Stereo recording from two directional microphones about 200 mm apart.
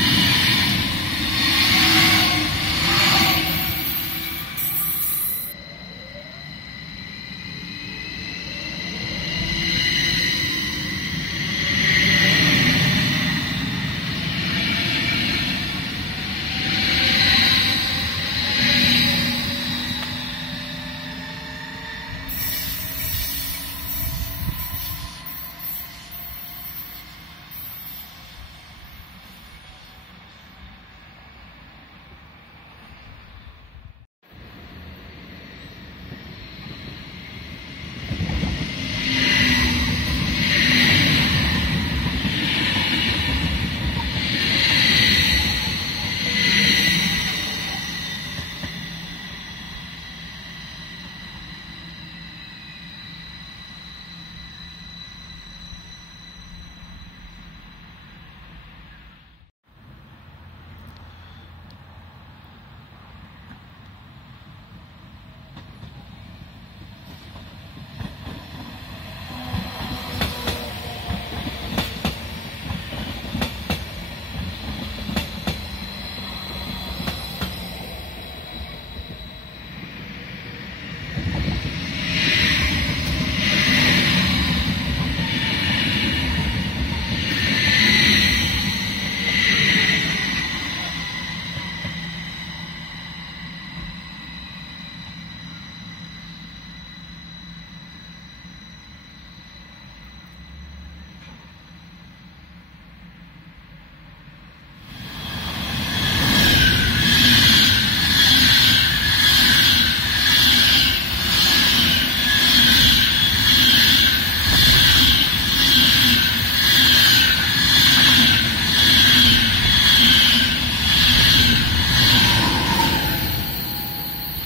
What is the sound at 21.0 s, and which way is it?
Train, centre (ahead or behind).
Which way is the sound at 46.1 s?
40° right (ahead or behind).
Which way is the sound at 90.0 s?
40° right (ahead or behind).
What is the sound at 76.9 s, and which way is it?
Train, 30° left (ahead or behind).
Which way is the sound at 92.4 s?
10° right (ahead or behind).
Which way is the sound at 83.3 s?
40° right (ahead or behind).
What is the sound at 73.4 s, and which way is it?
Train, 30° left (ahead or behind).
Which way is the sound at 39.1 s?
40° right (ahead or behind).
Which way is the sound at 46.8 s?
40° right (ahead or behind).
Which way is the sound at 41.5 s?
40° right (ahead or behind).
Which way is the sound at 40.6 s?
40° right (ahead or behind).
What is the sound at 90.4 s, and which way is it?
Vehicle, 30° right (ahead or behind).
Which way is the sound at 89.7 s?
55° right (ahead or behind).